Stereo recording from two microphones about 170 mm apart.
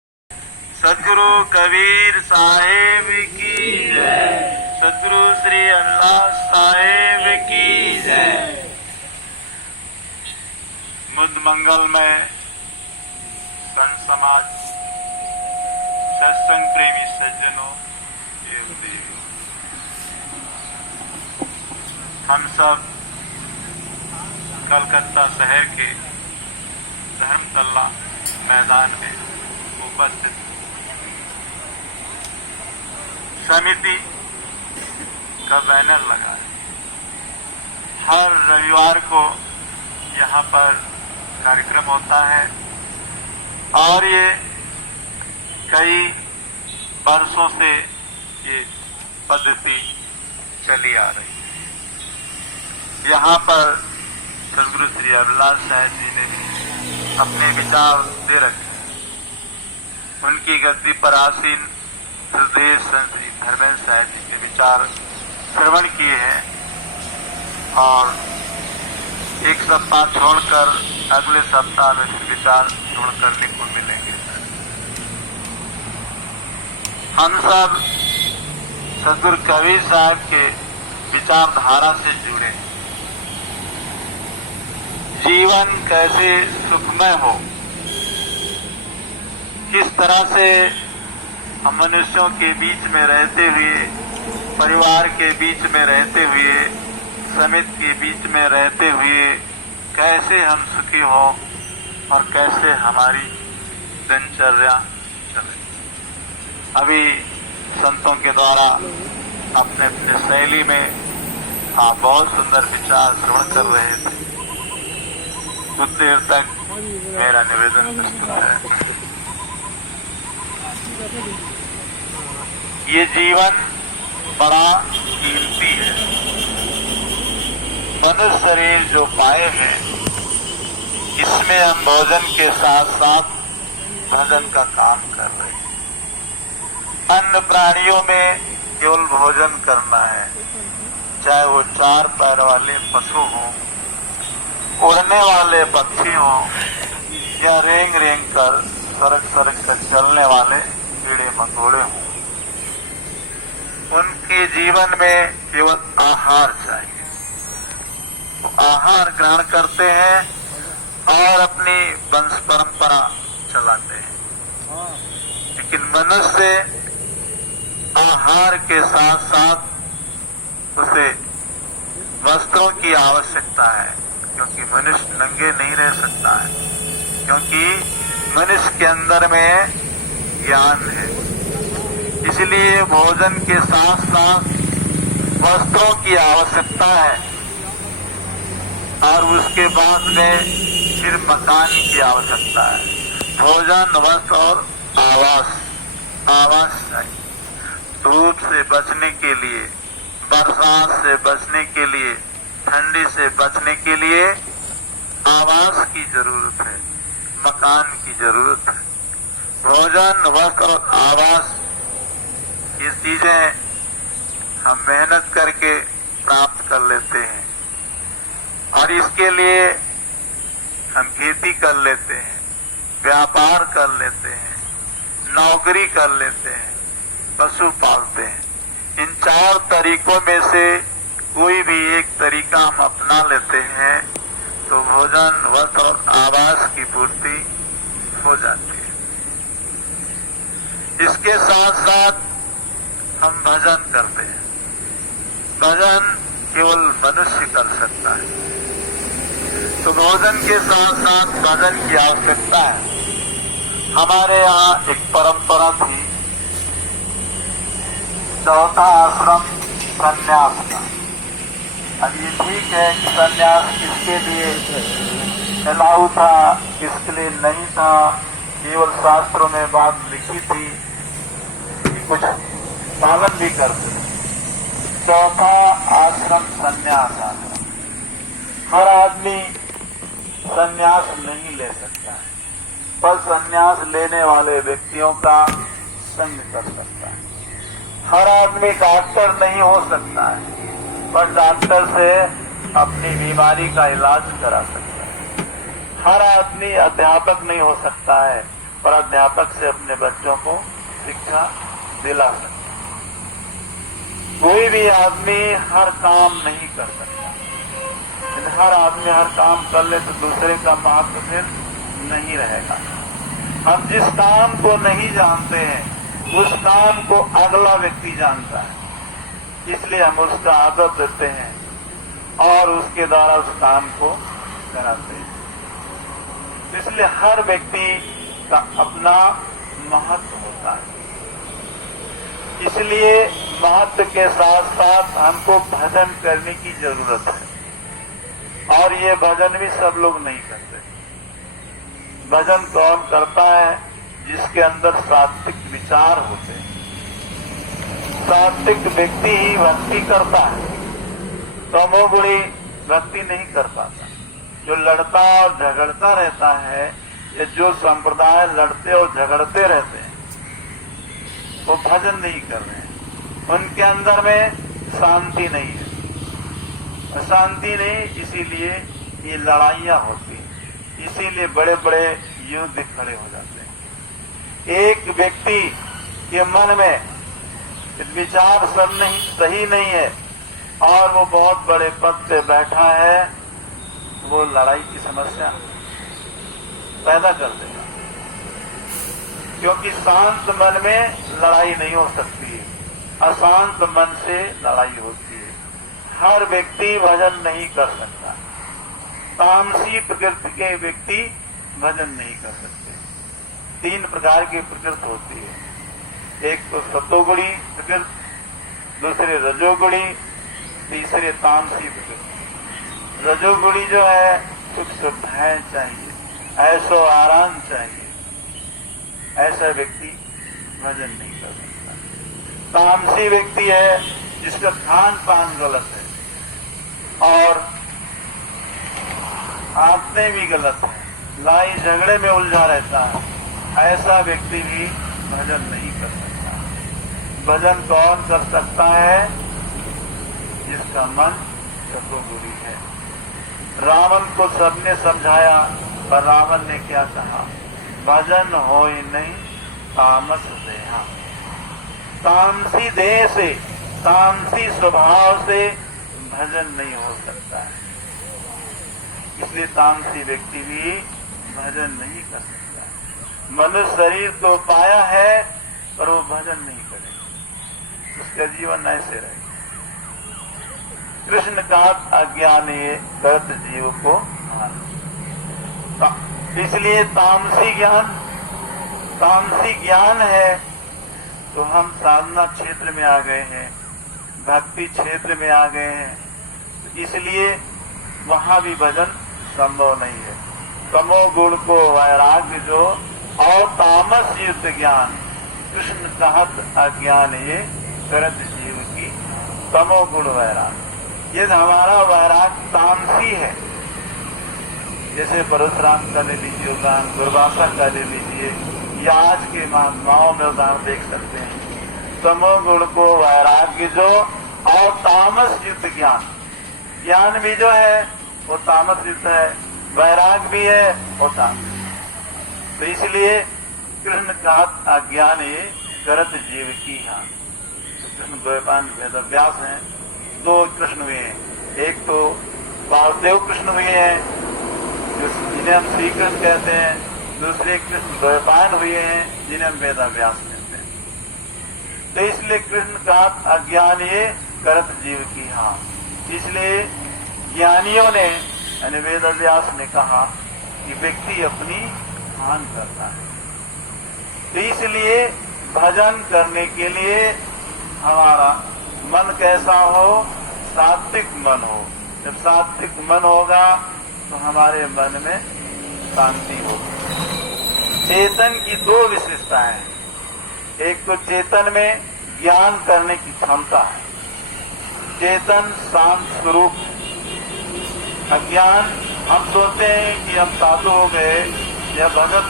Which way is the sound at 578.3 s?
65° right (ahead or behind).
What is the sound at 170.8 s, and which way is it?
A man's voice, 90° right.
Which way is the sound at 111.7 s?
45° right (ahead or behind).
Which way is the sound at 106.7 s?
45° right (ahead or behind).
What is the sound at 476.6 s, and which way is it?
A man's voice, 60° right (ahead or behind).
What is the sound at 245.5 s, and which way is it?
Speech, 60° right (ahead or behind).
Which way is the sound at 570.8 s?
55° right (ahead or behind).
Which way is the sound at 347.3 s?
70° right (ahead or behind).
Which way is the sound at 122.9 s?
45° right (ahead or behind).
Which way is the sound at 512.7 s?
60° right (ahead or behind).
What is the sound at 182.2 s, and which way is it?
Speech, 75° right (ahead or behind).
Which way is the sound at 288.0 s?
50° right (ahead or behind).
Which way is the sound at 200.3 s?
75° right (ahead or behind).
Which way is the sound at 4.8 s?
40° right (ahead or behind).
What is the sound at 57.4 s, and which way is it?
Speech, 25° right (ahead or behind).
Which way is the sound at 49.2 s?
40° right (ahead or behind).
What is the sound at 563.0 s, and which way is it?
Speech, 60° right (ahead or behind).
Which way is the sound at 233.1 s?
85° right.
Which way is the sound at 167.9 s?
85° right.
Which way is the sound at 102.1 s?
35° right (ahead or behind).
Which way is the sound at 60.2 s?
55° right (ahead or behind).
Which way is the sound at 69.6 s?
40° right (ahead or behind).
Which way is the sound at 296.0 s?
60° right (ahead or behind).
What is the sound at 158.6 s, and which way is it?
Speech, 80° right.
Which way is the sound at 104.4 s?
35° right (ahead or behind).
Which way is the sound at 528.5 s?
65° right (ahead or behind).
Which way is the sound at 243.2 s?
65° right (ahead or behind).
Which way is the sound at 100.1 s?
55° right (ahead or behind).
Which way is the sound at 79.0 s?
50° right (ahead or behind).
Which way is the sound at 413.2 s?
65° right (ahead or behind).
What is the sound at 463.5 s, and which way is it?
A man's voice, 60° right (ahead or behind).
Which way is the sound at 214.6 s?
80° right.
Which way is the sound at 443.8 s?
65° right (ahead or behind).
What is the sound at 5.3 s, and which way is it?
Music, 40° right (ahead or behind).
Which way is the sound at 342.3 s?
65° right (ahead or behind).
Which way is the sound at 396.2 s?
60° right (ahead or behind).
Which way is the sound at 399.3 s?
65° right (ahead or behind).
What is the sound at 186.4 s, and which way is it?
Vehicle, 75° right (ahead or behind).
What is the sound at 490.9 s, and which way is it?
Speech, 60° right (ahead or behind).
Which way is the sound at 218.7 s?
85° right.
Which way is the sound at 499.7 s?
60° right (ahead or behind).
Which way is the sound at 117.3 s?
45° right (ahead or behind).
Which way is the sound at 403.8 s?
60° right (ahead or behind).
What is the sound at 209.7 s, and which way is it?
Speech, 75° right (ahead or behind).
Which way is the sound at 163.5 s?
75° right (ahead or behind).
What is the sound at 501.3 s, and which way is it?
Speech, 60° right (ahead or behind).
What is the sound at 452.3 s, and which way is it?
A man's voice, 60° right (ahead or behind).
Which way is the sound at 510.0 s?
65° right (ahead or behind).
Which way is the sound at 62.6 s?
35° right (ahead or behind).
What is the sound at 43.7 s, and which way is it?
Speech, 40° right (ahead or behind).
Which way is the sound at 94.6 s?
45° right (ahead or behind).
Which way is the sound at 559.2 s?
65° right (ahead or behind).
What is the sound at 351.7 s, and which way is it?
Speech, 55° right (ahead or behind).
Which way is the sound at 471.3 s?
65° right (ahead or behind).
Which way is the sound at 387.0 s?
55° right (ahead or behind).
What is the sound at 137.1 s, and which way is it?
Speech, 45° right (ahead or behind).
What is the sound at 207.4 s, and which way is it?
Speech, 85° right.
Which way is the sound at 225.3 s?
90° right.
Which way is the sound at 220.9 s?
90° right.